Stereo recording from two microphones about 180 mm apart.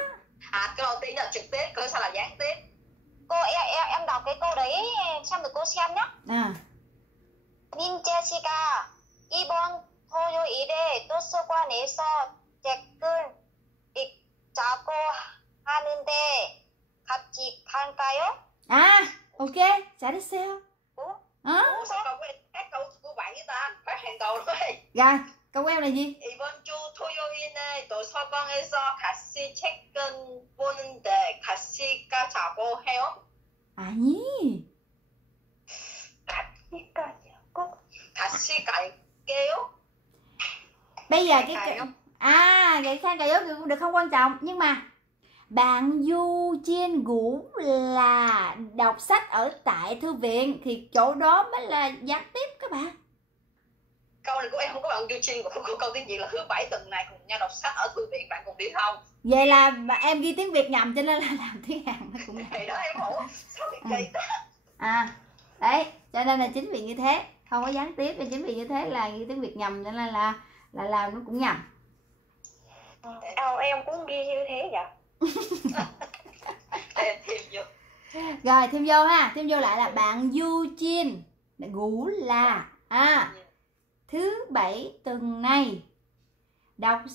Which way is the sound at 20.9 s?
10° right (ahead or behind).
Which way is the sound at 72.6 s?
10° right (ahead or behind).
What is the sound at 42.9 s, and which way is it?
A child's voice, 25° right (ahead or behind).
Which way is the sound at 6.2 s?
30° right (ahead or behind).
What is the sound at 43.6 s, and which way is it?
Speech, 15° right (ahead or behind).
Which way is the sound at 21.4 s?
30° right (ahead or behind).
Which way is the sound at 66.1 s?
30° right (ahead or behind).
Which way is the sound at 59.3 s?
35° right (ahead or behind).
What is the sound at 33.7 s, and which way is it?
Speech, 30° right (ahead or behind).